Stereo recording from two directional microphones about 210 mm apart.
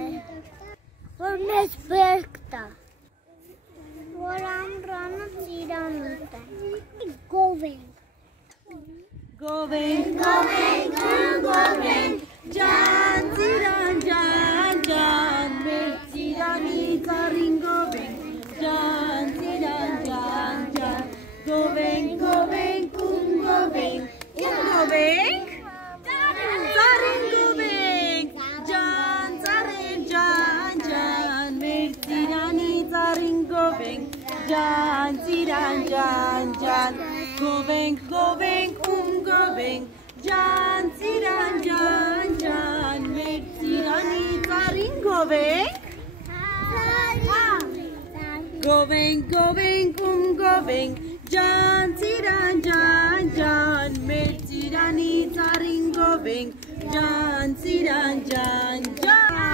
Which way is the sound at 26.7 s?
55° left (ahead or behind).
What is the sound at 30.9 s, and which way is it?
Music, 50° left (ahead or behind).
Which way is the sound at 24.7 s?
50° left (ahead or behind).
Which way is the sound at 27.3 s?
35° left (ahead or behind).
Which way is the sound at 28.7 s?
55° left (ahead or behind).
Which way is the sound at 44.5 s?
20° right (ahead or behind).